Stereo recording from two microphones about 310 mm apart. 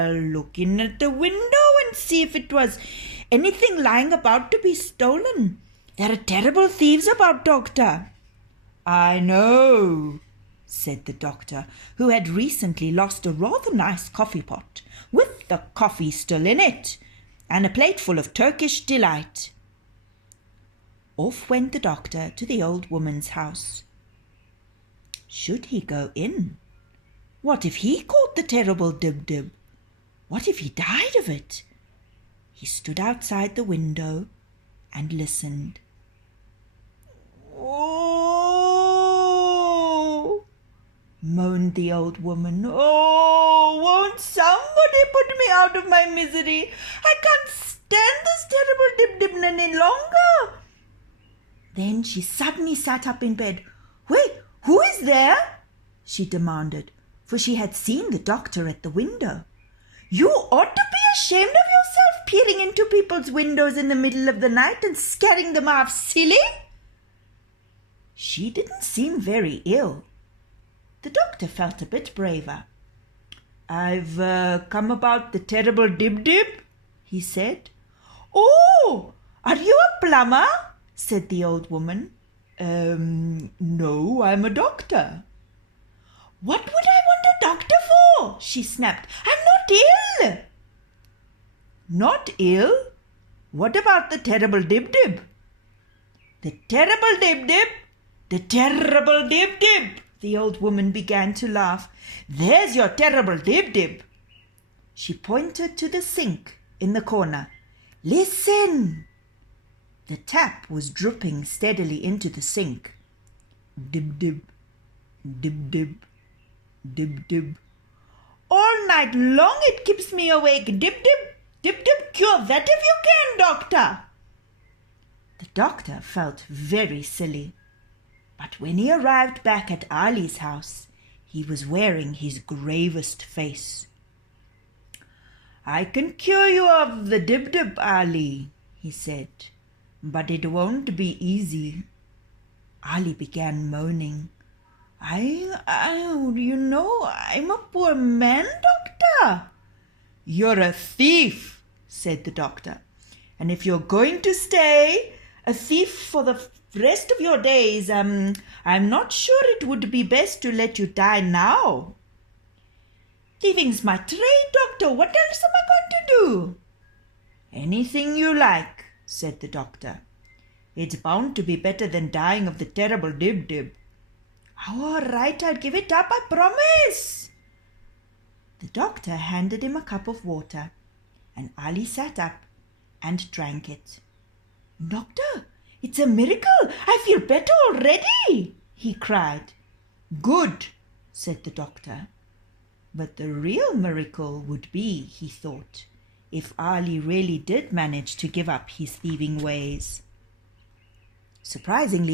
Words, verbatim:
look in at the window and see if it was anything lying about to be stolen. There are terrible thieves about, Doctor." "I know," said the doctor, who had recently lost a rather nice coffee pot, with the coffee still in it, and a plate full of Turkish delight. Off went the doctor to the old woman's house. Should he go in? What if he caught the terrible Dib-Dib? What if he died of it? He stood outside the window and listened. "Oh," moaned the old woman. "Oh, won't somebody put me out of my misery? I can't stand this terrible Dib-Dib any longer." Then she suddenly sat up in bed. "Wait, who is there?" she demanded, for she had seen the doctor at the window. "You ought to be ashamed of yourself, peering into people's windows in the middle of the night and scaring them half silly." She didn't seem very ill. The doctor felt a bit braver. "I've uh, come about the terrible Dib-Dib," he said. "Oh, are you a plumber?" said the old woman. Um, no, I'm a doctor." "What would I want a doctor for?" she snapped. "I'm not ill." "Not ill? What about the terrible Dib-Dib?" "The terrible Dib-Dib? The terrible Dib-Dib!" The old woman began to laugh. "There's your terrible Dib-Dib." She pointed to the sink in the corner. "Listen!" The tap was dripping steadily into the sink. Dib-Dib, Dib-Dib, Dib-Dib. "All night long it keeps me awake. Dib-Dib, Dib-Dib, cure that if you can, doctor." The doctor felt very silly. But when he arrived back at Ali's house, he was wearing his gravest face. "I can cure you of the Dib-Dib, Ali," he said, "but it won't be easy." Ali began moaning. I, I, you know, I'm a poor man, doctor." "You're a thief," said the doctor. "And if you're going to stay a thief for the rest of your days, um, I'm not sure it would be best to let you die now." "Thieving's my trade, doctor. What else am I going to do?" "Anything you like," said the doctor. "It's bound to be better than dying of the terrible Dib-Dib." "All right, I'll give it up, I promise." The doctor handed him a cup of water, and Ali sat up and drank it. "Doctor, it's a miracle. I feel better already," he cried. "Good," said the doctor. But the real miracle would be, he thought, if Ali really did manage to give up his thieving ways. Surprisingly,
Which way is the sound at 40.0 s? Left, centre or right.
Right.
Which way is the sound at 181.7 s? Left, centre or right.
Centre.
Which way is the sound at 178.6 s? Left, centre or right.
Centre.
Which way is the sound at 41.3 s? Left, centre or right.
Right.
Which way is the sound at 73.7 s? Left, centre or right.
Right.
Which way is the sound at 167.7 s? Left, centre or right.
Centre.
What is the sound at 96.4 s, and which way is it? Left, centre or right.
Speech, centre.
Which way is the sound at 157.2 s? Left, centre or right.
Centre.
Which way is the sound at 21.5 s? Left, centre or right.
Centre.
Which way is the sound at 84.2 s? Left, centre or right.
Centre.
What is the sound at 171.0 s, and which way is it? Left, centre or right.
Speech, centre.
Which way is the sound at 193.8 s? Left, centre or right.
Right.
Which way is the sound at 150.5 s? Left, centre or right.
Right.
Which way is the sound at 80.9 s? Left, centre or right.
Centre.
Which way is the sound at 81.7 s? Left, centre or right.
Right.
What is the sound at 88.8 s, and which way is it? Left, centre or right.
Speech, centre.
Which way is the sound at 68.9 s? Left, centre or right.
Right.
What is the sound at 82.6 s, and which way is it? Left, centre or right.
Speech, centre.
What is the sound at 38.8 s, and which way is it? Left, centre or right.
Howl, right.